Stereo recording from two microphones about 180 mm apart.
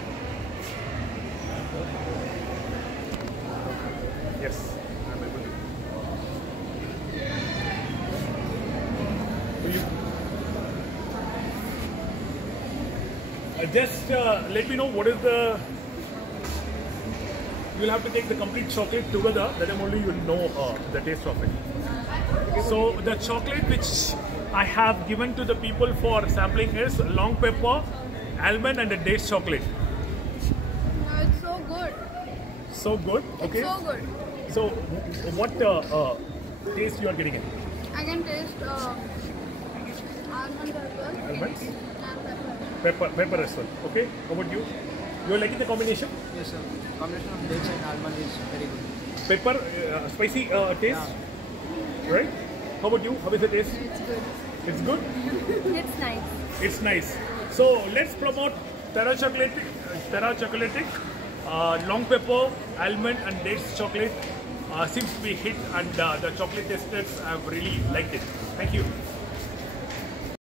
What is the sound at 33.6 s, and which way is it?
Speech, centre (ahead or behind).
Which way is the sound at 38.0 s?
5° right (ahead or behind).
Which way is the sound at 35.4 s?
25° left (ahead or behind).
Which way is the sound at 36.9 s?
35° left (ahead or behind).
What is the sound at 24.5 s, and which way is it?
Speech, 10° left (ahead or behind).